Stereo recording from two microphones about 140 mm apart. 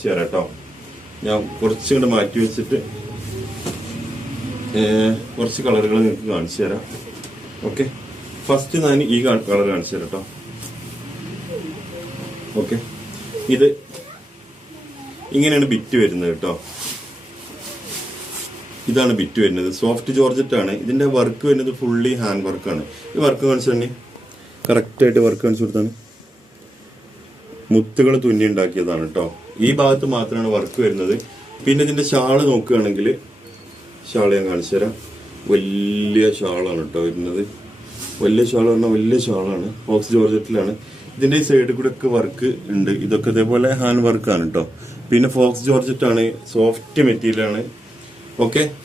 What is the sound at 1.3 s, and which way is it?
Speech, 5° right (ahead or behind).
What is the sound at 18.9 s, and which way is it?
Speech, 5° right (ahead or behind).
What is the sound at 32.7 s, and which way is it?
A man's voice, 10° right (ahead or behind).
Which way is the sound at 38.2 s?
Centre (ahead or behind).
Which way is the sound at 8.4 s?
5° right (ahead or behind).